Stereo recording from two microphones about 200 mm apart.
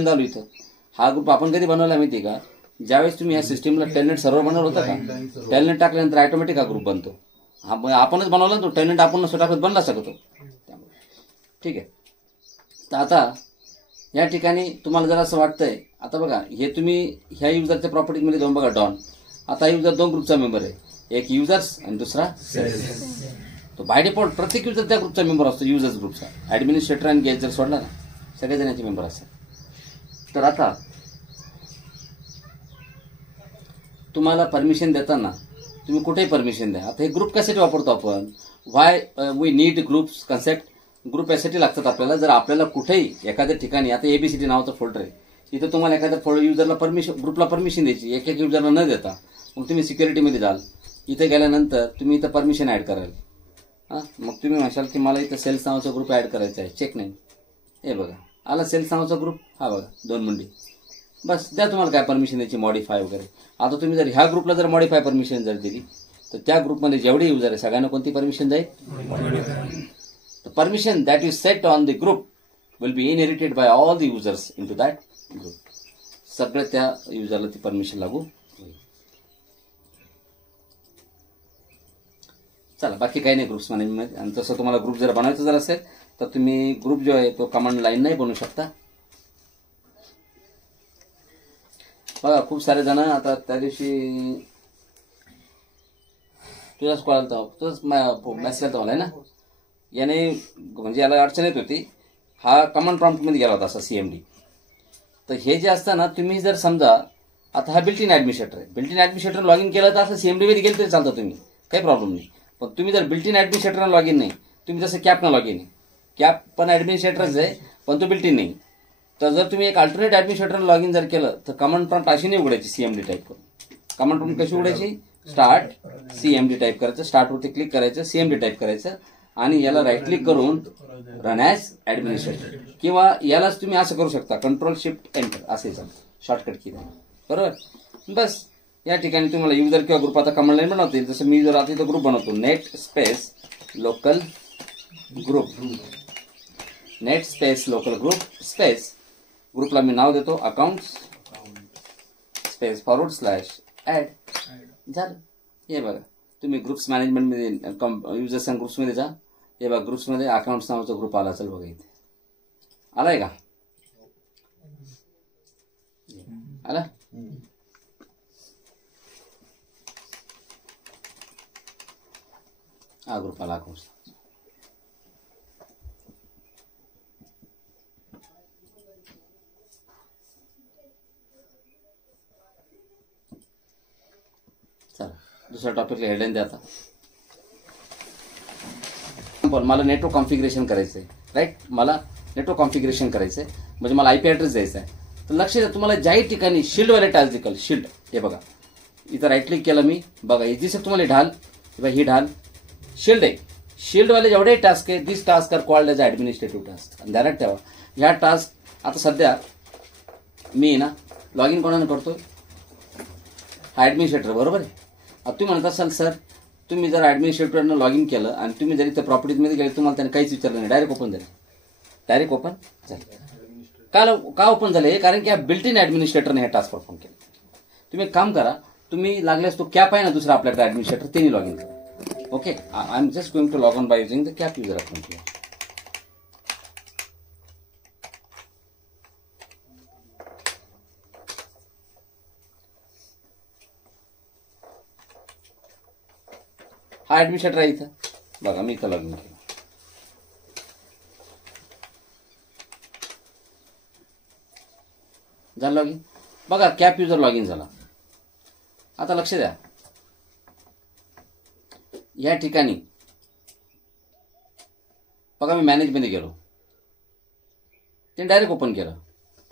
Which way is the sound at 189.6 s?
25° right (ahead or behind).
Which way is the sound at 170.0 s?
25° right (ahead or behind).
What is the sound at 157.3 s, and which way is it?
Speech, 25° right (ahead or behind).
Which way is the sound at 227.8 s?
25° right (ahead or behind).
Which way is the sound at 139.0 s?
30° right (ahead or behind).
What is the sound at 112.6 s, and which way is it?
A man's voice, 30° right (ahead or behind).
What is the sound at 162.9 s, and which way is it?
Speech, 25° right (ahead or behind).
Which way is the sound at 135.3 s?
30° right (ahead or behind).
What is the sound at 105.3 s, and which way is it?
Speech, 30° right (ahead or behind).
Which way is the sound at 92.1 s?
30° right (ahead or behind).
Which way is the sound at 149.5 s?
30° right (ahead or behind).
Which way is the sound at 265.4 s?
25° right (ahead or behind).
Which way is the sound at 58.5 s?
25° right (ahead or behind).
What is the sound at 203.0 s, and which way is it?
Speech, 25° right (ahead or behind).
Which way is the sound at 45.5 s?
20° right (ahead or behind).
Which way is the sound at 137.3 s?
30° right (ahead or behind).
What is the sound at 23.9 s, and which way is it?
Speech, 25° right (ahead or behind).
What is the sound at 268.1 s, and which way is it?
Speech, 25° right (ahead or behind).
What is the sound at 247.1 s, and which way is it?
Speech, 30° right (ahead or behind).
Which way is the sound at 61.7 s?
25° right (ahead or behind).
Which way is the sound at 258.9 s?
25° right (ahead or behind).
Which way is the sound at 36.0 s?
25° right (ahead or behind).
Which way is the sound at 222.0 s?
30° right (ahead or behind).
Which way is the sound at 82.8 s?
25° right (ahead or behind).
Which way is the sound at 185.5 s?
25° right (ahead or behind).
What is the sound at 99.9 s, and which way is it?
Speech, 30° right (ahead or behind).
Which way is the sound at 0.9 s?
25° right (ahead or behind).